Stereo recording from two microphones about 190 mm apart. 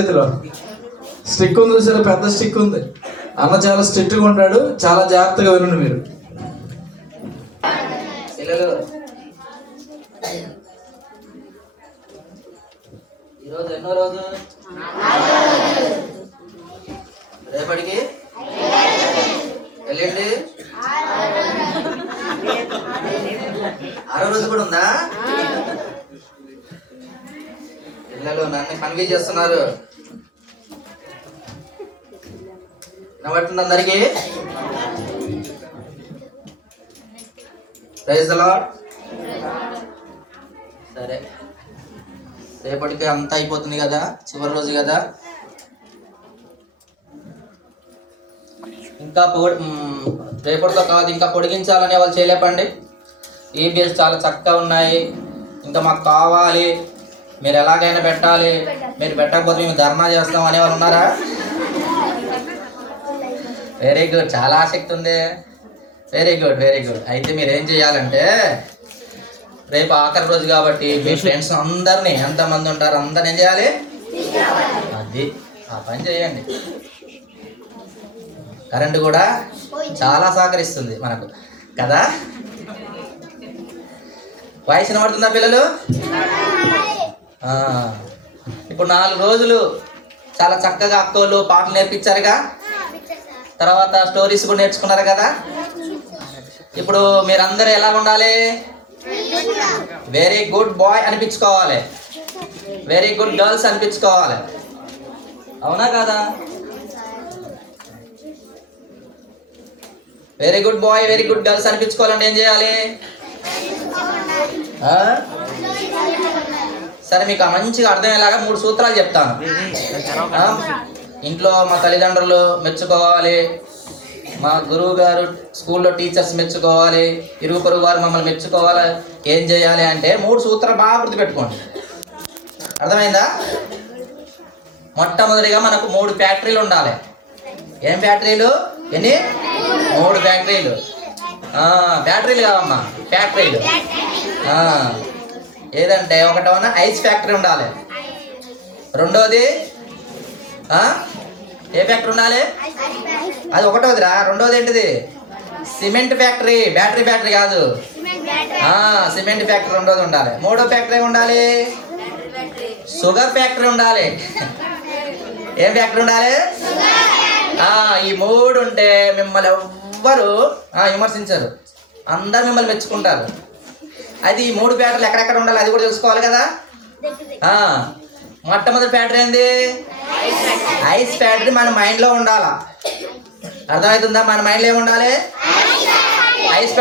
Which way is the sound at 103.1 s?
55° right (ahead or behind).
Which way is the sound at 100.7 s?
55° right (ahead or behind).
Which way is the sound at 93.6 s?
55° right (ahead or behind).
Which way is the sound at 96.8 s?
55° right (ahead or behind).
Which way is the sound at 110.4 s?
55° right (ahead or behind).